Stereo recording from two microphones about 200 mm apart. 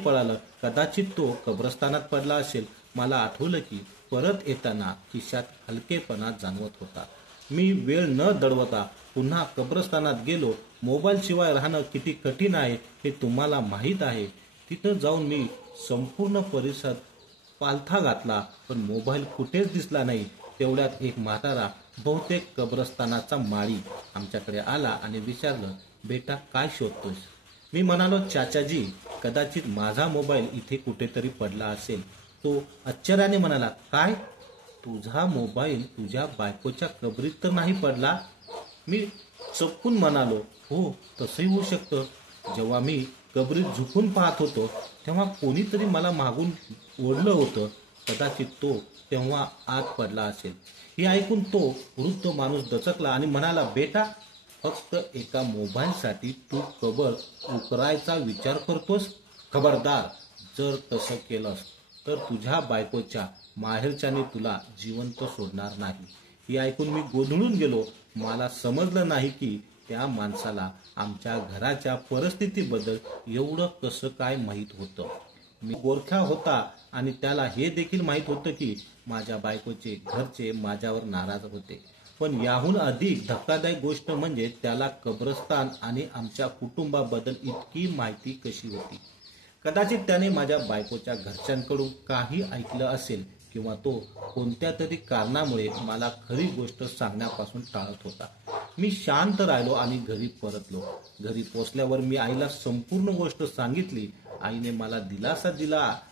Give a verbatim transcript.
पळालं. कदाचित तो कब्रस्तानात पडला असेल. मला आठवलं की परत येताना खिशात हलकेपणा जाणवत होता. मी वेळ न दडवता पुन्हा कब्रस्तानात गेलो. मोबाईल शिवाय राहणं किती कठीण आहे हे तुम्हाला माहीत आहे. तिथं जाऊन मी संपूर्ण परिसर पालथा घातला, पण मोबाईल कुठेच दिसला नाही. तेवढ्यात एक म्हातारा, बहुतेक कब्रस्तानाचा माळी, आमच्याकडे आला आणि विचारलं, बेटा काय शोधतोस? मी म्हणालो, चाचाजी कदाचित माझा मोबाईल इथे कुठेतरी पडला असेल. तो आश्चर्याने म्हणाला, काय? तुझा मोबाईल तुझ्या बायकोच्या कबरीत तर नाही पडला? मी चपकून म्हणालो, हो तसंही होऊ शकतं. जेव्हा मी कबरीत झुकून पाहत होतो तेव्हा कोणीतरी मला मागून ओढलं होतं. कदाचित तो तेव्हा आत पडला असेल. हे ऐकून तो वृद्ध माणूस दचकला आणि म्हणाला, बेटा फक्त एका मोबाईलसाठी तू कबर उकरायचा विचार करतोस? खबरदार, जर तसं केलंस तर तुझ्या बायकोच्या माहेरच्याने तुला जिवंत सोडणार नाही. हे ऐकून मी गोंधळून गेलो. मला समजलं नाही की त्या माणसाला आमच्या घराच्या परिस्थितीबद्दल एवढं कसं काय माहीत होतं. मी गोरखा होता आणि त्याला हे देखील माहीत होतं की माझ्या बायकोचे घरचे माझ्यावर नाराज होते. पण याहून अधिक धक्कादायक गोष्ट म्हणजे त्याला कब्रस्तान आणि आमच्या कुटुंबाबद्दल इतकी माहिती कशी होती. कदाचित त्याने माझ्या बायकोच्या घरच्यांकडून काही ऐकलं असेल किंवा तो कोणत्या तरी कारणामुळे मला खरी गोष्ट सांगण्यापासून टाळत होता. मी शांत राहिलो आणि घरी परतलो. घरी पोचल्यावर मी आईला संपूर्ण गोष्ट सांगितली. आईने मला दिलासा दिला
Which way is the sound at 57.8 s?
60° right (ahead or behind).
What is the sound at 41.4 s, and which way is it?
Speech, 60° right (ahead or behind).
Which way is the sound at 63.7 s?
60° right (ahead or behind).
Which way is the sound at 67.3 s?
55° right (ahead or behind).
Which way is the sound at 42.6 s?
60° right (ahead or behind).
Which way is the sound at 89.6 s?
55° right (ahead or behind).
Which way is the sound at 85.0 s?
55° right (ahead or behind).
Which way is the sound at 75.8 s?
60° right (ahead or behind).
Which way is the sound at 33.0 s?
60° right (ahead or behind).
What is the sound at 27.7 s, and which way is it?
Speech, 60° right (ahead or behind).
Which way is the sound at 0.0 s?
60° right (ahead or behind).